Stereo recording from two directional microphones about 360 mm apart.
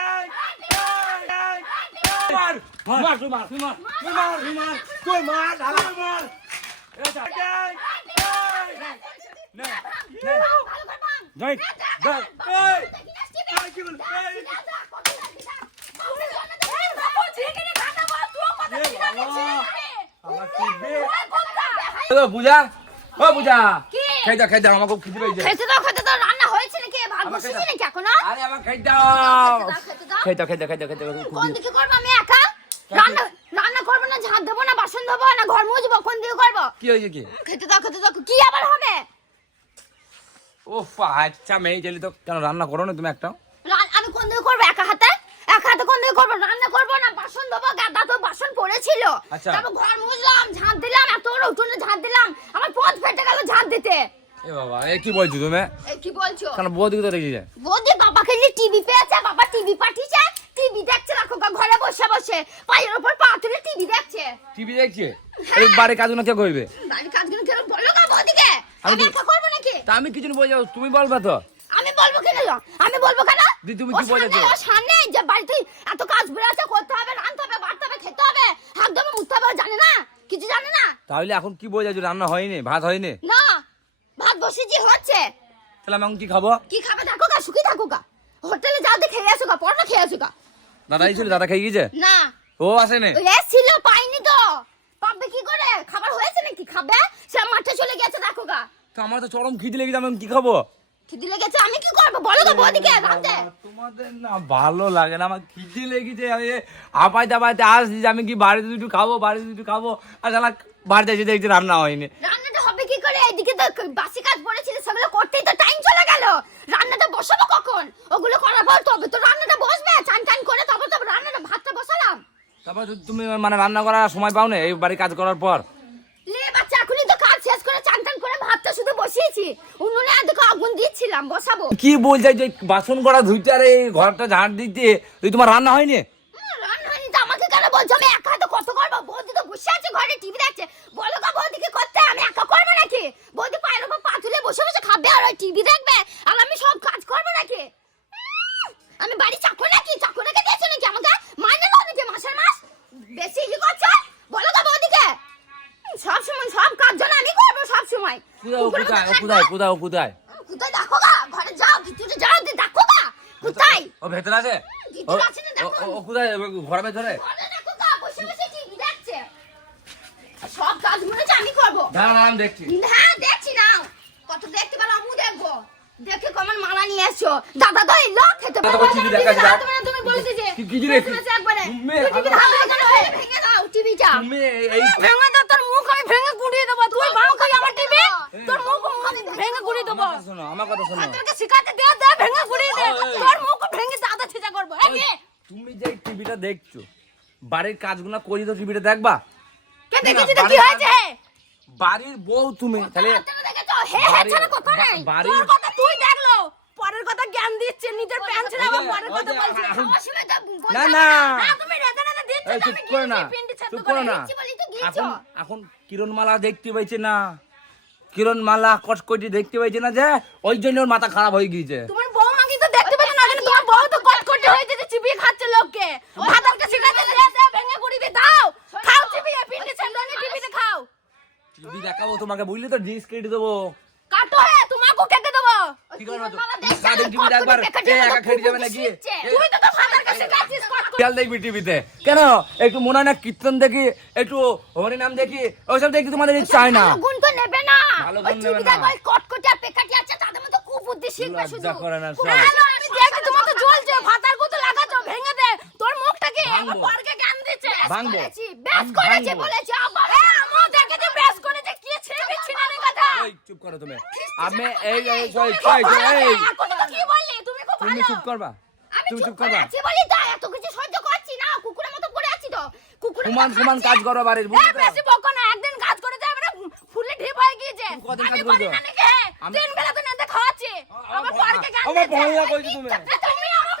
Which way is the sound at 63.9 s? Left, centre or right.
Centre.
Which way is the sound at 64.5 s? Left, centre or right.
Right.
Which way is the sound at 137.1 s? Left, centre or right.
Centre.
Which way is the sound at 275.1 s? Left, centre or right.
Centre.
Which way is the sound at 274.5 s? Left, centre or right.
Right.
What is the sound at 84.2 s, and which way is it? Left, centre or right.
Speech, centre.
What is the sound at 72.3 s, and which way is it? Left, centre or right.
Speech, centre.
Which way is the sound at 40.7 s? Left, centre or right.
Centre.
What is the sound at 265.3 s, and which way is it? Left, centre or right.
Speech, right.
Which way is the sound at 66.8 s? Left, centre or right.
Left.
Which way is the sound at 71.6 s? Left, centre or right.
Centre.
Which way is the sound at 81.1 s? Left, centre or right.
Centre.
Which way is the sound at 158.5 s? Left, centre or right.
Centre.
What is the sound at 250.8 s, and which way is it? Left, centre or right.
Speech, centre.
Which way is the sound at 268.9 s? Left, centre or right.
Left.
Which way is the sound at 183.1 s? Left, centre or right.
Left.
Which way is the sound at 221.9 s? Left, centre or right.
Right.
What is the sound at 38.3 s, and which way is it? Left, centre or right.
A man's voice, centre.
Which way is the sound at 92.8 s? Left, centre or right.
Right.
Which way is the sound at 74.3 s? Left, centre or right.
Centre.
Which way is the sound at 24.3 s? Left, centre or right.
Left.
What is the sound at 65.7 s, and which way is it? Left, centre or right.
Speech, centre.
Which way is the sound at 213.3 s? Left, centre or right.
Right.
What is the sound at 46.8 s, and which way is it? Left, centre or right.
A man's voice, centre.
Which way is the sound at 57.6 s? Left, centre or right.
Centre.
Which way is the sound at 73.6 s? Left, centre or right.
Right.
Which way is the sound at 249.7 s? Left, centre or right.
Left.